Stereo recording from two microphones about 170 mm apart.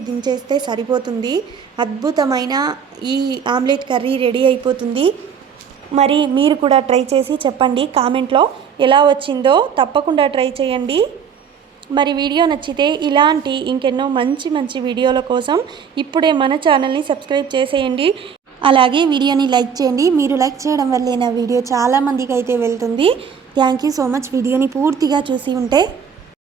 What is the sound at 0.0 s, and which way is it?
A woman's voice, 25° right (ahead or behind).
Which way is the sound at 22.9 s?
30° right (ahead or behind).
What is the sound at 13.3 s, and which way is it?
A woman's voice, 25° right (ahead or behind).